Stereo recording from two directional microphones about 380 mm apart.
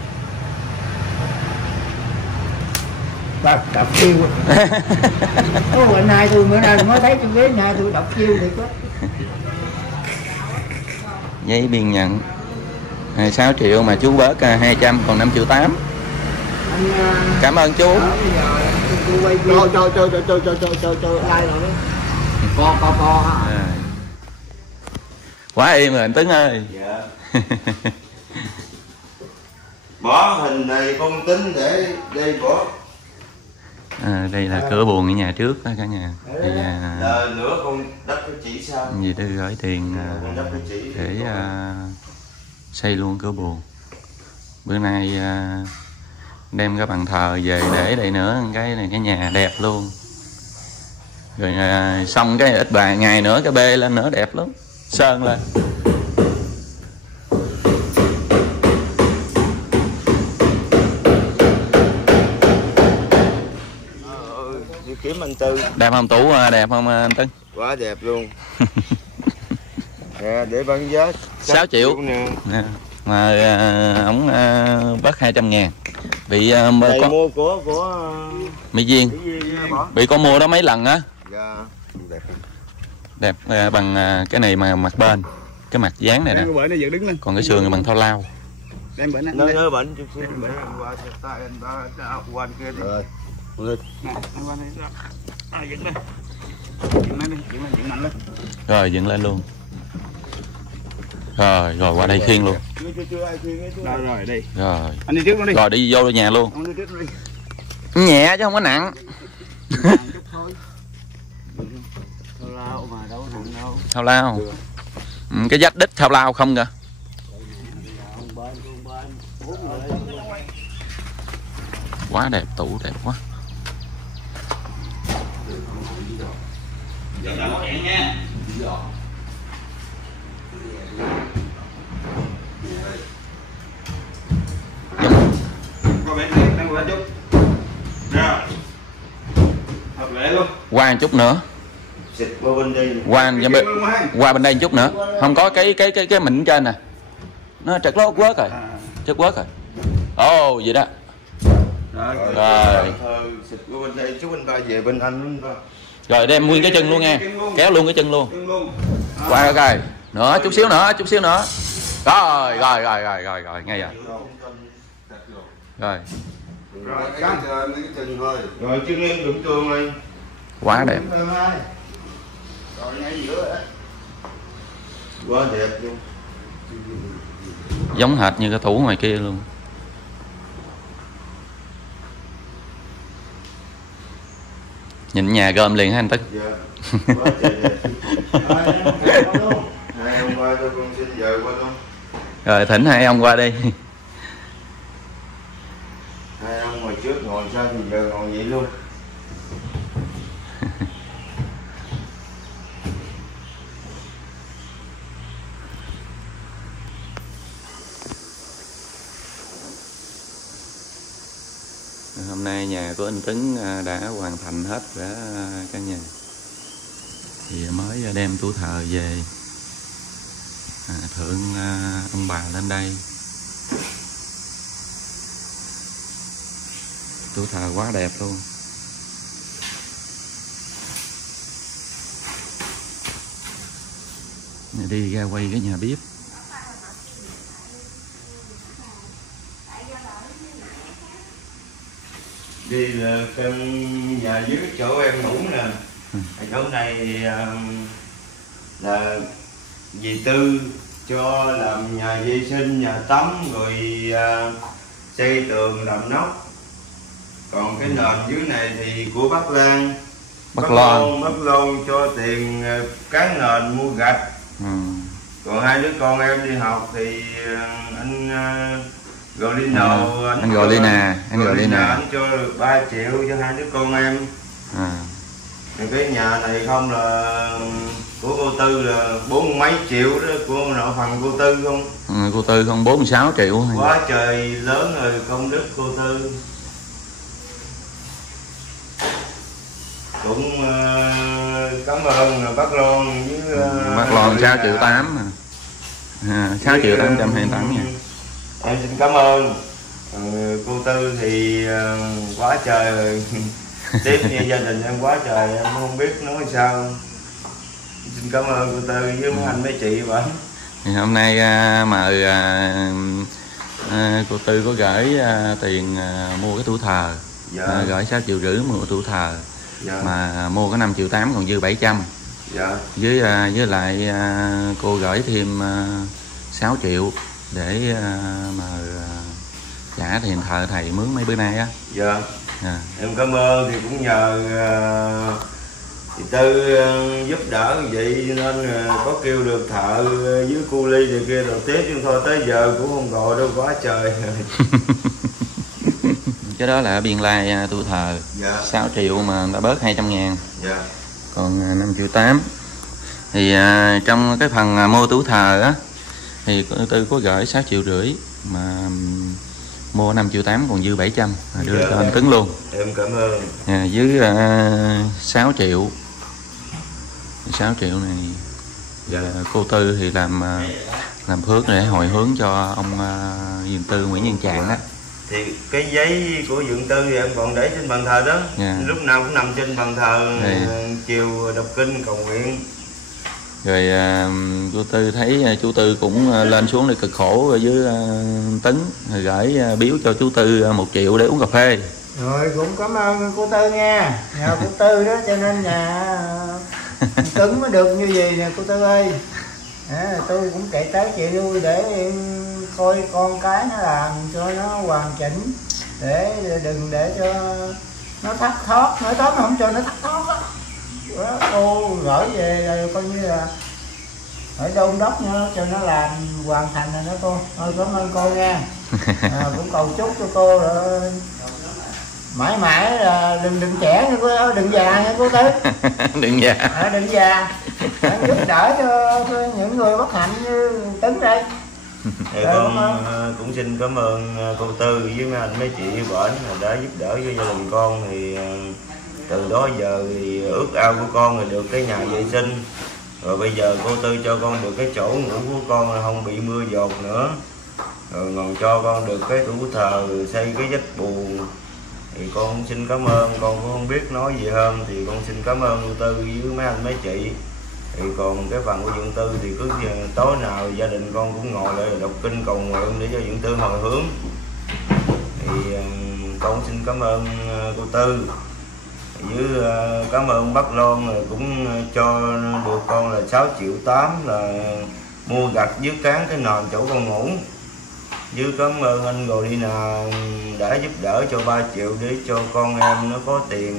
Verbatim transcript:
Đọc, đọc chiêu. Ô, anh hai tôi bữa nay mới thấy trên ghế nhà tôi đọc chiêu thì có. Giấy biên nhận hai mươi sáu triệu mà chú bớt hai trăm còn năm triệu tám. Anh, cảm ơn chú. Cho cho cho cho cho cho cho cho cho like rồi đó. Co co co hả? À. Quá im rồi anh Tuấn ơi. Dạ. Bỏ hình này con tính để đây bỏ. À, đây là cửa buồng ở nhà trước đó cả nhà. Đây à, nữa con đắp cái chỉ sao? Dì Tư gửi tiền à, để à, xây luôn cửa buồng. Bữa nay à, đem cái bàn thờ về để đây nữa, cái này cái nhà đẹp luôn. Rồi à, xong cái ít vài ngày nữa cái bê lên nữa đẹp lắm, sơn lên. Kiếm anh Tư. Đẹp không Tú, đẹp không anh Tấn? Quá đẹp luôn. À, để bán giá sáu triệu à, mà à, ổng à, bắt hai trăm ngàn. Bị à, có... mua của của Mỹ Duyên. Bị con mua đó mấy lần á. Dạ. Đẹp. Đẹp à, bằng à, cái này mà mặt bên, cái mặt dán này nè. Còn cái sườn bằng thau lao. Đem bệnh nó nó bệnh chút xíu. Qua tay anh ta qua kia đi. Rồi. À, dựng lên. Dựng lên đi, dựng lên, dựng mạnh lên. Rồi dựng lên luôn. Rồi, rồi qua đây khiêng luôn. Rồi, rồi đi. Rồi. Anh đi trước luôn đi. Rồi đi vô nhà luôn. Anh đi trước luôn đi. Nhẹ chứ không có nặng. Nặng chút thôi. Thao lao mà đâu nặng đâu. Thao lao. Ừ, cái vách đít thao lao không kìa. Quá đẹp, tủ đẹp quá. Qua một chút nữa. Qua qua bên đây một chút nữa. Không có cái cái cái cái mịn trên nè. Nó trật lót quớt rồi. Chất quớt rồi. Ồ oh, vậy đó. Rồi. Rồi. Bên đây chú anh ba về bên anh. Rồi đem nguyên cái chân luôn nha. Kéo luôn cái chân luôn. Qua coi. Nữa, chút xíu nữa, chút xíu nữa. Rồi, rồi, rồi, rồi, rồi, rồi, ngay rồi. Rồi. Rồi chân em đụng tường này. Quá đẹp. Rồi ngay giữa đó. Quá đẹp luôn. Giống hệt như cái tủ ngoài kia luôn. Nhìn nhà gom liền hả anh Tức? Dạ. Quá trời đẹp. Hai ông qua tôi con xin vợ qua luôn. Rồi thỉnh hai ông qua đi. Hai ông ngồi trước ngồi sau thì giờ ngồi vậy luôn. Hôm nay nhà của anh Tuấn đã hoàn thành hết cả cả nhà. Thì mới đem tủ thờ về à, thượng ông bà lên đây. Tủ thờ quá đẹp luôn. Đi ra quay cái nhà bếp. Đi là căn nhà dưới chỗ em ngủ nè. Ừ. Chỗ này là dì Tư cho làm nhà vệ sinh, nhà tắm, rồi à, xây tường làm nóc. Còn cái nền dưới này thì của bác Lan, bác, bác Loan bác Loan cho tiền cán nền mua gạch. Ừ. Còn hai đứa con em đi học thì anh Golino, à, anh Golina, anh Golina anh cho được ba triệu cho hai đứa con em. À. Cái nhà này không là của cô Tư là bốn mấy triệu đó, của nợ phần cô Tư không? Ừ, cô Tư không bốn mươi sáu triệu. Quá trời lớn rồi, công đức cô Tư. Cũng uh, cảm ơn bác Loan với uh, bác Loan sáu triệu tám, à, sáu triệu tám trăm hai mươi tám nha. Em xin cảm ơn. Uh, cô Tư thì uh, quá trời rồi. Tiếp như gia đình em quá trời, em không biết nói sao. Xin cảm ơn cô Tư với mấy anh mấy chị bạn. Thì hôm nay uh, mời uh, uh, cô Tư có gửi uh, tiền uh, mua cái tủ thờ. Dạ. Uh, gửi sáu triệu rưỡi mua tủ thờ. Dạ. Mà mua có năm triệu tám còn dư bảy trăm. Dạ. Với uh, với lại uh, cô gửi thêm uh, sáu triệu để uh, mà uh, trả tiền thợ thầy mướn mấy bữa nay á. Dạ. À. Em cảm ơn, thì cũng nhờ uh, dì Tư uh, giúp đỡ như vậy nên uh, có kêu được thợ uh, dưới cu ly này kia rồi tiếp, nhưng thôi tới giờ cũng không gọi đâu, quá trời. Cái đó là biên lai uh, tu thờ. Dạ. sáu triệu mà đã bớt hai trăm ngàn. Dạ. Còn uh, năm triệu tám. Thì uh, trong cái phần uh, mua tủ thờ á thì Tư có gửi sáu triệu rưỡi mà um, mua năm triệu tám còn dư bảy trăm, đưa dạ, cho anh Tuấn luôn. Em cảm ơn. À, dưới uh, sáu triệu. sáu triệu này. Dạ. Uh, cô Tư thì làm uh, làm phước để hồi hướng cho ông uh, Dượng Tư Nguyễn Nhân Trạng đó. Thì cái giấy của Dượng Tư thì em còn để trên bàn thờ đó. Dạ. Lúc nào cũng nằm trên bàn thờ. Dạ. Chiều đọc kinh cầu nguyện. Rồi uh, cô Tư thấy uh, chú Tư cũng uh, lên xuống để cực khổ ở dưới uh, Tấn, rồi gửi uh, biếu cho chú Tư uh, một triệu để uống cà phê. Rồi cũng cảm ơn cô Tư nha, nhờ cô Tư đó cho nên nhà uh, Tấn mới được như vậy nè cô Tư ơi. À, tôi cũng chạy tới chị lui để em coi con cái nó làm cho nó hoàn chỉnh, để đừng để cho nó thất thoát, nói tóm không cho nó thất thoát á. Cô gửi về rồi coi như là phải đôn đốc nữa cho nó làm hoàn thành rồi đó cô. Thôi cảm ơn cô nha. À, cũng cầu chúc cho cô là mãi mãi là đừng đừng trẻ nha cô, đừng già nha cô Tư. Đừng già. À, đừng già. À, giúp đỡ cho, cho những người bất hạnh như Tấn đây. Thì con cũng xin cảm ơn cô Tư với mấy anh mấy chị bển đã giúp đỡ cho gia đình con, thì từ đó giờ thì ước ao của con là được cái nhà vệ sinh, rồi bây giờ cô Tư cho con được cái chỗ ngủ của con là không bị mưa dột nữa, rồi còn cho con được cái tủ thờ, xây cái vách buồn, thì con xin cảm ơn. Con cũng không biết nói gì hơn, thì con xin cảm ơn cô Tư với mấy anh mấy chị. Thì còn cái phần của Dượng Tư thì cứ tối nào gia đình con cũng ngồi lại đọc kinh cầu nguyện để cho Dượng Tư hồi hướng. Thì con xin cảm ơn cô Tư với cảm ơn bác Loan cũng cho được con là sáu triệu tám là mua gạch dưới cán cái nền chỗ con ngủ. Với cảm ơn anh Golina đã giúp đỡ cho ba triệu để cho con em nó có tiền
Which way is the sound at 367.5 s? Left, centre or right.
Centre.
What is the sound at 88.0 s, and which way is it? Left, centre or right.
Speech, left.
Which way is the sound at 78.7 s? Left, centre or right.
Centre.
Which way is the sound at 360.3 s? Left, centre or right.
Centre.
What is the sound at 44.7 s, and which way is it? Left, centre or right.
Speech, centre.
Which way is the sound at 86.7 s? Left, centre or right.
Right.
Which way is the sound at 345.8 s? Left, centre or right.
Centre.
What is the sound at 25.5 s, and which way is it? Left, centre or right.
Speech, centre.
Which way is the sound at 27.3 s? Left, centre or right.
Centre.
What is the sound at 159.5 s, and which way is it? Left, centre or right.
A man's voice, centre.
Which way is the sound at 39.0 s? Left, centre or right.
Centre.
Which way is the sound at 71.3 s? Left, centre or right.
Centre.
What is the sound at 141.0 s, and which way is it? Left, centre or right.
A man's voice, centre.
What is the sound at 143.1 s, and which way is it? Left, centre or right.
A man's voice, centre.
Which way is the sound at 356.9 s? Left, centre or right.
Left.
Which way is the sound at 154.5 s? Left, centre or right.
Left.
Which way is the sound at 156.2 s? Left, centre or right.
Centre.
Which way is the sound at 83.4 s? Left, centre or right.
Left.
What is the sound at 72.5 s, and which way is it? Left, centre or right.
Speech, left.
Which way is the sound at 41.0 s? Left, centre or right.
Centre.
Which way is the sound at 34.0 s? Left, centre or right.
Centre.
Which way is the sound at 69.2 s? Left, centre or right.
Centre.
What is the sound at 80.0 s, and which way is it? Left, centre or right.
Speech, left.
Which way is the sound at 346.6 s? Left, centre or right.
Centre.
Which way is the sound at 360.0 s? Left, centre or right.
Left.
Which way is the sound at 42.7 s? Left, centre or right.
Centre.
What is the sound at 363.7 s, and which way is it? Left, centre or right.
Speech, centre.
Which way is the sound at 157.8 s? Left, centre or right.
Centre.